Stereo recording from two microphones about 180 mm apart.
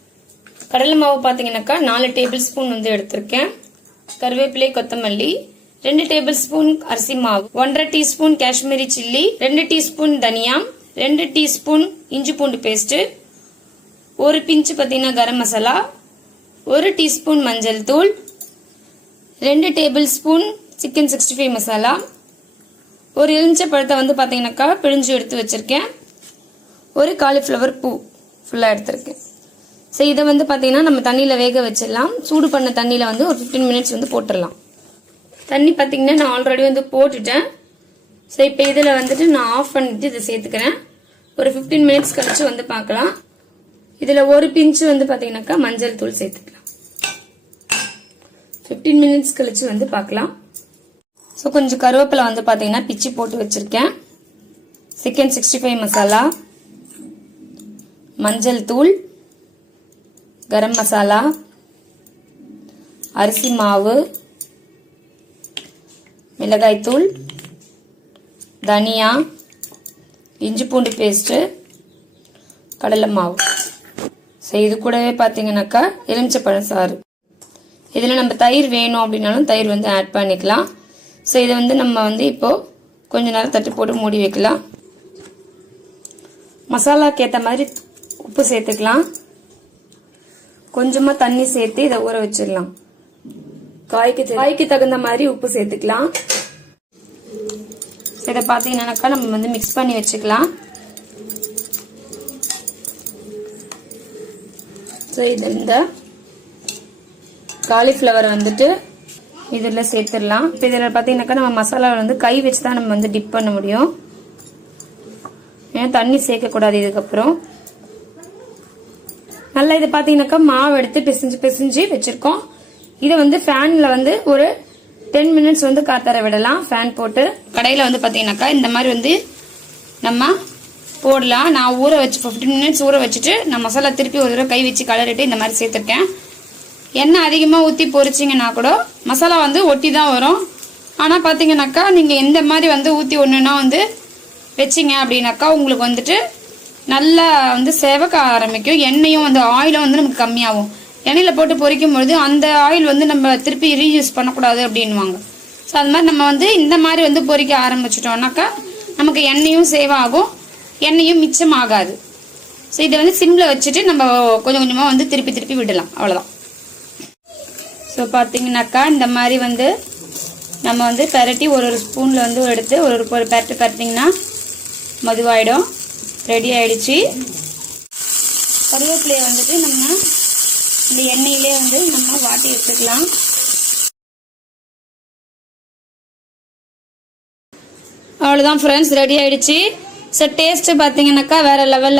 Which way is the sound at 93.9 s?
10° right (ahead or behind).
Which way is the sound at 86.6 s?
Centre (ahead or behind).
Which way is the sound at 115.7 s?
5° right (ahead or behind).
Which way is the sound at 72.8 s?
Centre (ahead or behind).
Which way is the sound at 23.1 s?
Centre (ahead or behind).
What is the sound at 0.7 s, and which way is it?
A woman's voice, 10° left (ahead or behind).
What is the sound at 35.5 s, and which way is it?
A woman's voice, centre (ahead or behind).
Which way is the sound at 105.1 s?
20° right (ahead or behind).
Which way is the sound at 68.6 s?
Centre (ahead or behind).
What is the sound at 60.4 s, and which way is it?
A woman's voice, centre (ahead or behind).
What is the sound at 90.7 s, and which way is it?
A woman's voice, 10° right (ahead or behind).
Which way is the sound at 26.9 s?
Centre (ahead or behind).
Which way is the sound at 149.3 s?
Centre (ahead or behind).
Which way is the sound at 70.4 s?
5° right (ahead or behind).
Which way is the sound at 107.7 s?
20° right (ahead or behind).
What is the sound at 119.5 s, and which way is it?
Speech, 10° right (ahead or behind).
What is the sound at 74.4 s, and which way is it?
A woman's voice, centre (ahead or behind).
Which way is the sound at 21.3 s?
Centre (ahead or behind).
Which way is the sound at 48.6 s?
25° right (ahead or behind).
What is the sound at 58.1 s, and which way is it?
A woman's voice, centre (ahead or behind).